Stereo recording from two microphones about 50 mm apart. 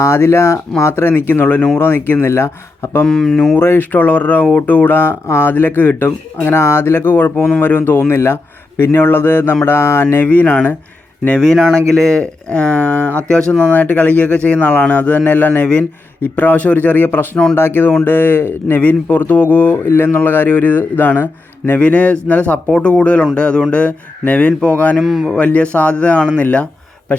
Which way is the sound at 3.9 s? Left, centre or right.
Left.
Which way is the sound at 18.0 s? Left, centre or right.
Left.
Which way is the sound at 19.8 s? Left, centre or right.
Left.